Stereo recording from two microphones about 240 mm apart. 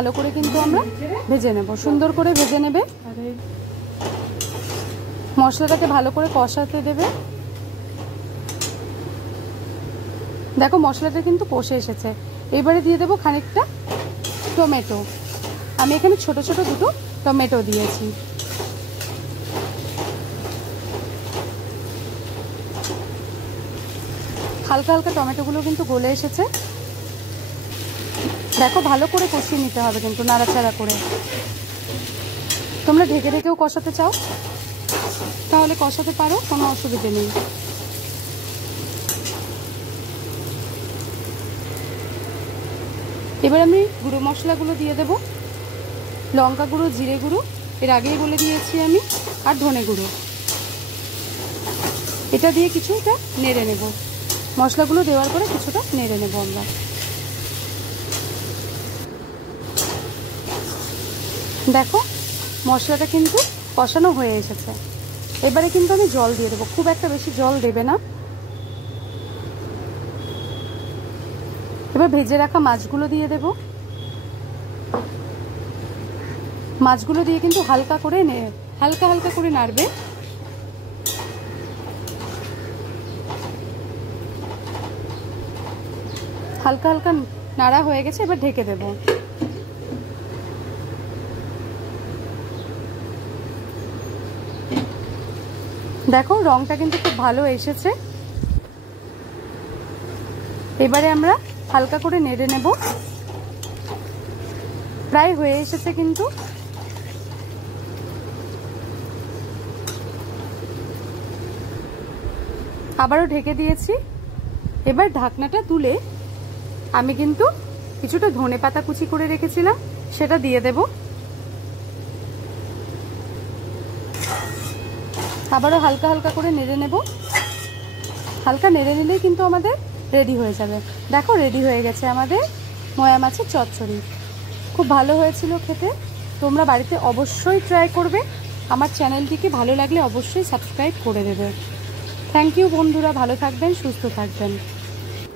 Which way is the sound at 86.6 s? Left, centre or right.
Right.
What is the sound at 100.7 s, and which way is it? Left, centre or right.
Speech, centre.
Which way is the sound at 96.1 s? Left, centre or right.
Centre.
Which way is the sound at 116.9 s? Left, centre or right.
Centre.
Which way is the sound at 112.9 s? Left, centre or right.
Centre.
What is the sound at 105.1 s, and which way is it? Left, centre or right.
Speech, centre.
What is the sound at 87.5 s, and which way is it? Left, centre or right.
A woman's voice, right.